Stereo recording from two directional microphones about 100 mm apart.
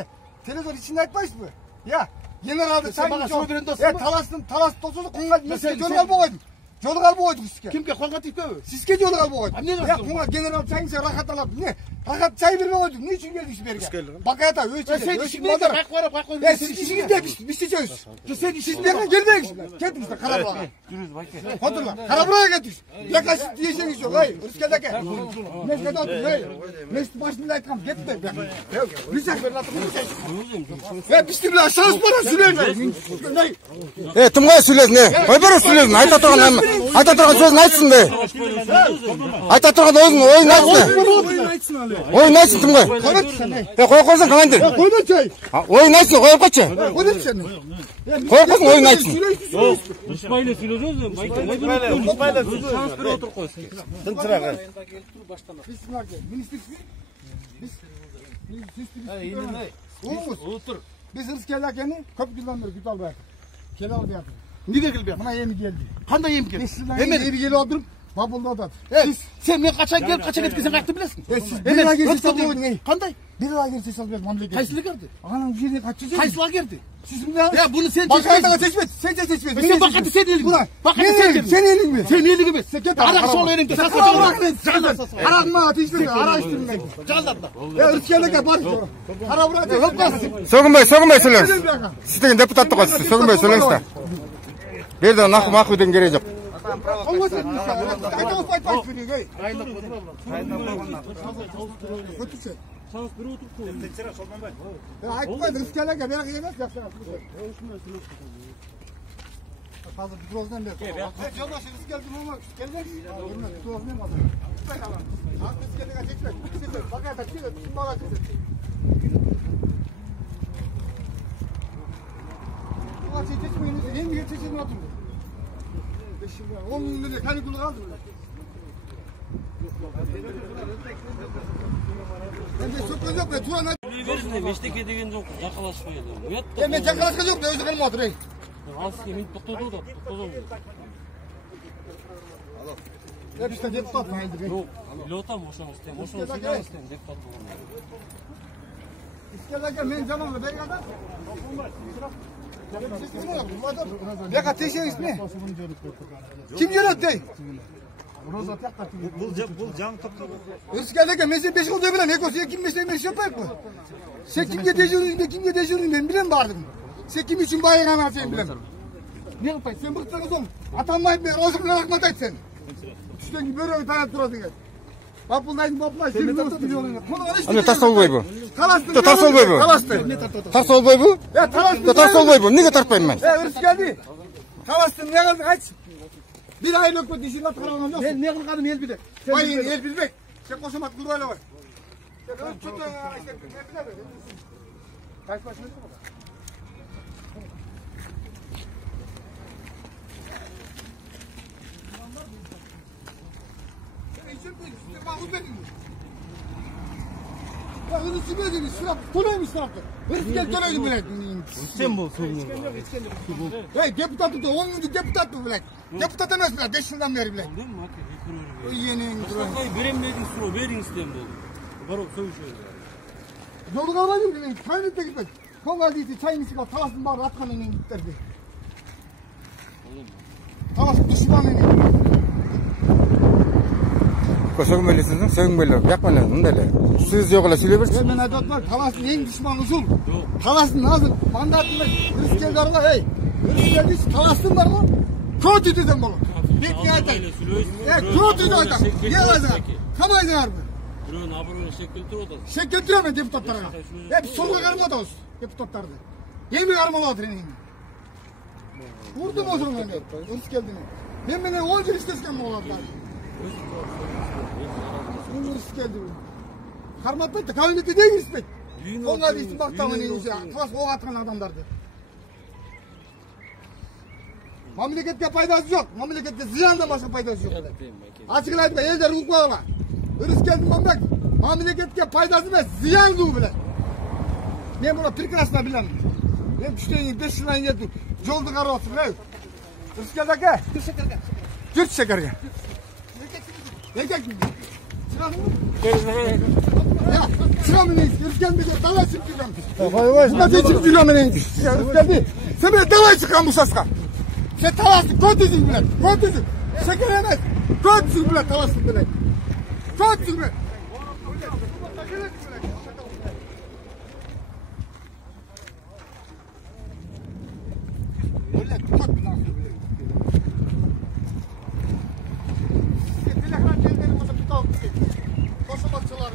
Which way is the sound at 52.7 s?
40° left (ahead or behind).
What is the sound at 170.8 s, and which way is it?
Speech, 45° left (ahead or behind).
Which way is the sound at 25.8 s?
50° left (ahead or behind).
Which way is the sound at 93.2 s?
15° left (ahead or behind).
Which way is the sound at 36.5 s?
35° left (ahead or behind).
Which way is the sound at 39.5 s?
45° left (ahead or behind).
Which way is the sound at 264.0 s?
Centre (ahead or behind).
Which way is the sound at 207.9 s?
50° left (ahead or behind).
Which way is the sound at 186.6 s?
60° left (ahead or behind).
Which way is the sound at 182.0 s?
35° left (ahead or behind).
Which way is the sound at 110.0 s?
45° left (ahead or behind).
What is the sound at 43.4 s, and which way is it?
Speech, 60° left (ahead or behind).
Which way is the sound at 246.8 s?
60° left (ahead or behind).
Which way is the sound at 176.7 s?
45° left (ahead or behind).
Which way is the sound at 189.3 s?
45° left (ahead or behind).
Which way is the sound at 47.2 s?
60° left (ahead or behind).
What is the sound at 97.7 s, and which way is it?
Speech, 35° left (ahead or behind).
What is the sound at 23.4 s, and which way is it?
Speech, 50° left (ahead or behind).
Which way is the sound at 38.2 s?
75° left (ahead or behind).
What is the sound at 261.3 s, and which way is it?
A man's voice, 40° left (ahead or behind).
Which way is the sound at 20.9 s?
30° left (ahead or behind).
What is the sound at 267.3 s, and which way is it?
Speech, 50° left (ahead or behind).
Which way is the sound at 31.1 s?
45° left (ahead or behind).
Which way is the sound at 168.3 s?
30° left (ahead or behind).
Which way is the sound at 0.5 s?
35° left (ahead or behind).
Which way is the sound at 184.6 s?
20° left (ahead or behind).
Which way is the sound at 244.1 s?
65° left (ahead or behind).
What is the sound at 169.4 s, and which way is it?
Speech, 50° left (ahead or behind).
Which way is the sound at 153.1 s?
35° left (ahead or behind).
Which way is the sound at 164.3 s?
40° left (ahead or behind).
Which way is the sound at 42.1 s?
40° left (ahead or behind).